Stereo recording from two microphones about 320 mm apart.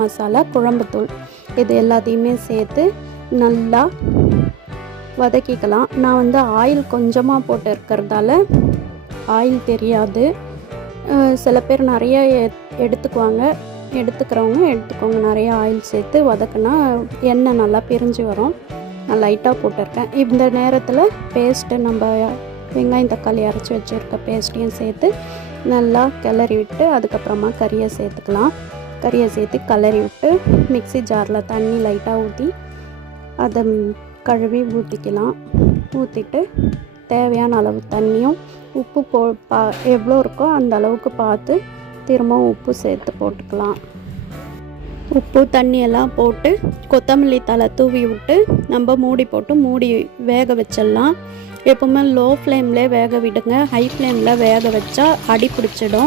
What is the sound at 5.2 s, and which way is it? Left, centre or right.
Speech, right.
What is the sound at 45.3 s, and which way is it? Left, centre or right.
Speech, right.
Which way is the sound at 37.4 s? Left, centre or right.
Right.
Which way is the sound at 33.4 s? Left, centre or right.
Right.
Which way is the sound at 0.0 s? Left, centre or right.
Right.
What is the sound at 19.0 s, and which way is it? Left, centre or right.
Speech, right.